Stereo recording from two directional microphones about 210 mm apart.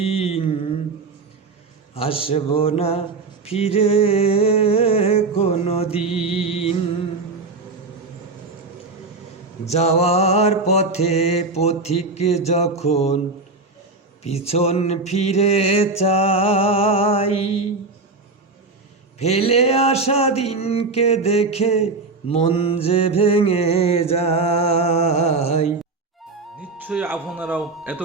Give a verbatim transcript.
আসবো না ফিরে কোনো দিন। যাওয়ার পথে পথিক যখন পিছন ফিরে চাই, ফেলে আসা দিনকে দেখে মন যে ভেঙে যায়। নিশ্চয়ই আপনারাও এত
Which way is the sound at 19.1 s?
30° left (ahead or behind).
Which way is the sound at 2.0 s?
25° left (ahead or behind).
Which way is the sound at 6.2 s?
30° left (ahead or behind).